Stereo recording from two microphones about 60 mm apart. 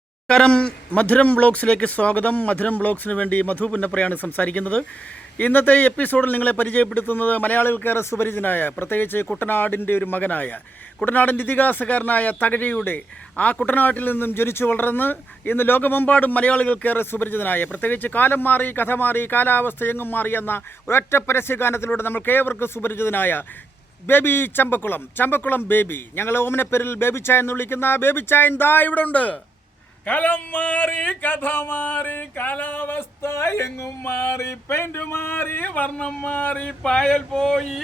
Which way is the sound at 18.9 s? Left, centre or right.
Left.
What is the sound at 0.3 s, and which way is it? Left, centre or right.
Speech, centre.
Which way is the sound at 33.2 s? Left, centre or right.
Left.